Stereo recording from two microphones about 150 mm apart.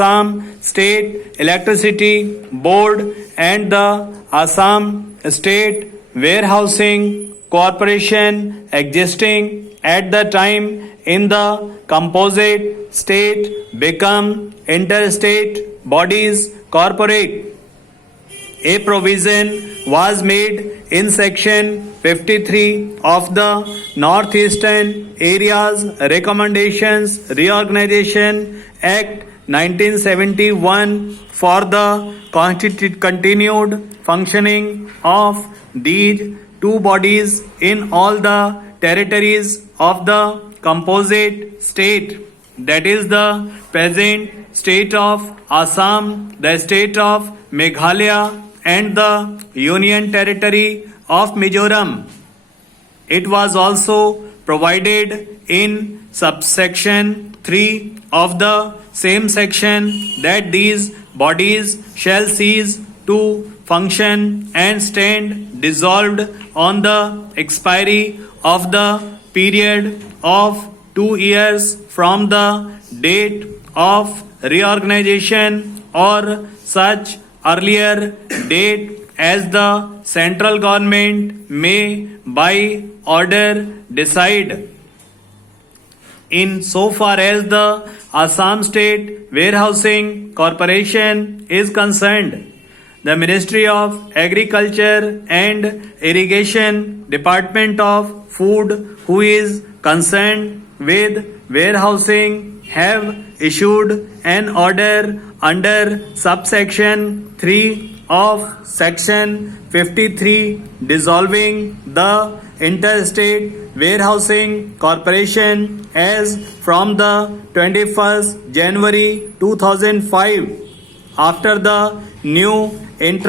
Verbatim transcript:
Assam State Electricity Board and the Assam State Warehousing Corporation existing at the time in the composite state become interstate bodies corporate. A provision was made in section fifty-three of the Northeastern Areas Recommendations Reorganization Act nineteen seventy-one for the constitu- continued functioning of these two bodies in all the territories of the composite state, that is the present state of Assam, the state of Meghalaya and the Union Territory of Mizoram. It was also provided in subsection three of the same section that these bodies shall cease to function and stand dissolved on the expiry of the period of two years from the date of reorganization or such earlier date as the central government may by order decide. In so far as the Assam State Warehousing Corporation is concerned, the Ministry of Agriculture and Irrigation, Department of Food, who is concerned with warehousing, have issued an order under subsection three of section fifty-three dissolving the Interstate Warehousing Corporation as from the twenty-first January two thousand five after the new intra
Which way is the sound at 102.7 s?
15° right (ahead or behind).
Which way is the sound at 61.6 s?
10° right (ahead or behind).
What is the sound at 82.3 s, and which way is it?
Speech, 10° right (ahead or behind).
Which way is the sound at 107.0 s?
15° right (ahead or behind).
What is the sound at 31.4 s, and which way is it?
Speech, centre (ahead or behind).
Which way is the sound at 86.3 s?
10° right (ahead or behind).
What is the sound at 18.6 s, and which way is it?
Speech, 15° right (ahead or behind).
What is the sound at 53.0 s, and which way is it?
A man's voice, 15° right (ahead or behind).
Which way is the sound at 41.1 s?
10° right (ahead or behind).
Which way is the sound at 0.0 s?
10° right (ahead or behind).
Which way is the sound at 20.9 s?
20° right (ahead or behind).